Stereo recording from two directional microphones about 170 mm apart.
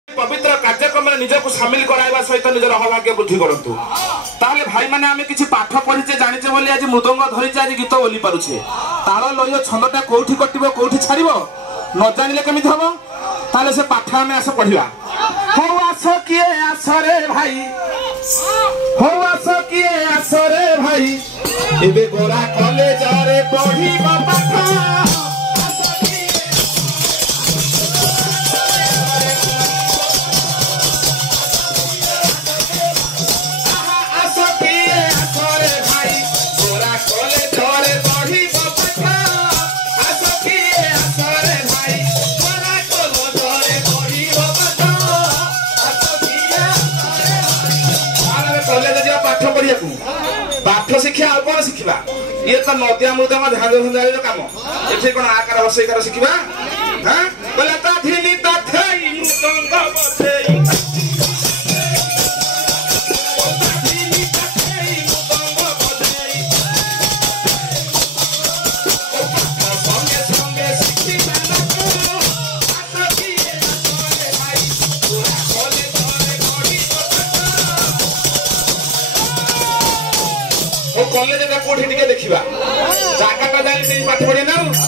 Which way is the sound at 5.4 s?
40° left (ahead or behind).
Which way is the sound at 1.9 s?
45° left (ahead or behind).